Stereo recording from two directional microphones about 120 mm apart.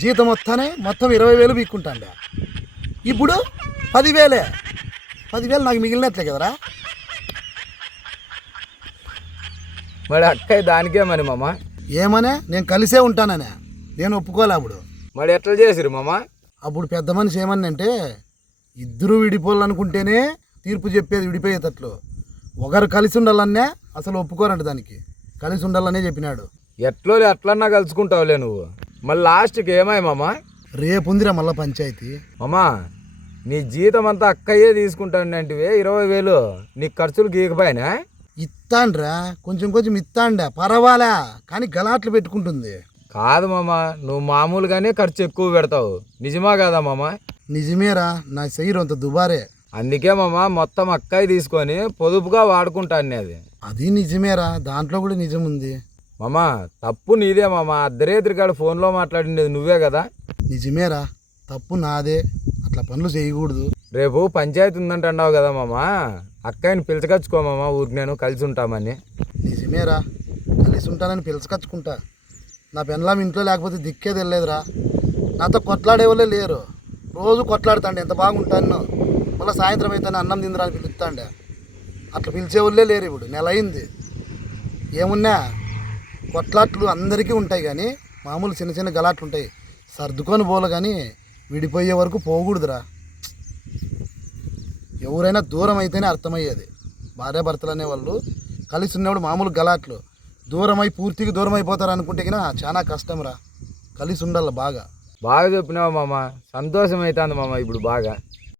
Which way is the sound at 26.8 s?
30° left (ahead or behind).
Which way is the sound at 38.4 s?
5° left (ahead or behind).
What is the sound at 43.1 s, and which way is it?
A man's voice, 25° left (ahead or behind).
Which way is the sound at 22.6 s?
15° left (ahead or behind).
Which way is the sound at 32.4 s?
25° left (ahead or behind).